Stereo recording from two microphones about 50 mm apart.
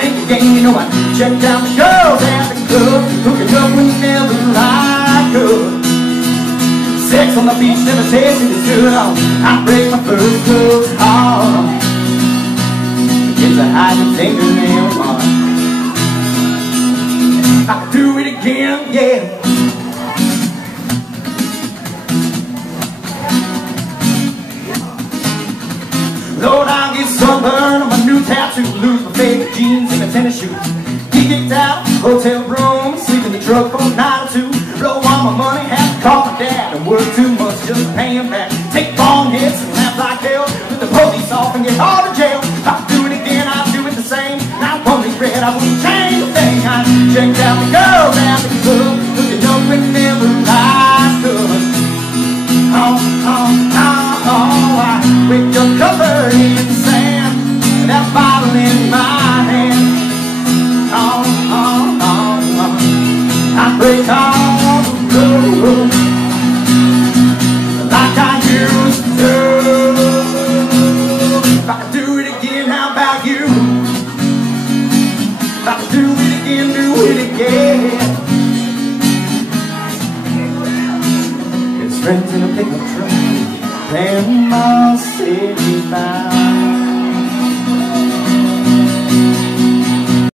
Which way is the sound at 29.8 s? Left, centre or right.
Centre.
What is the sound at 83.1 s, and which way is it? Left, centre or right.
Music, centre.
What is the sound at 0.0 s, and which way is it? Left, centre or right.
Music, centre.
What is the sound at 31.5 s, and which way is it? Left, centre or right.
Music, centre.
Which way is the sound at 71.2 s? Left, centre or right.
Centre.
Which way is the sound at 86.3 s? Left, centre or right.
Centre.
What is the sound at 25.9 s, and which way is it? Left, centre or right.
Music, centre.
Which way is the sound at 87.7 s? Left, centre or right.
Centre.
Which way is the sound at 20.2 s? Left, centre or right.
Centre.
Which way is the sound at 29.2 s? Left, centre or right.
Centre.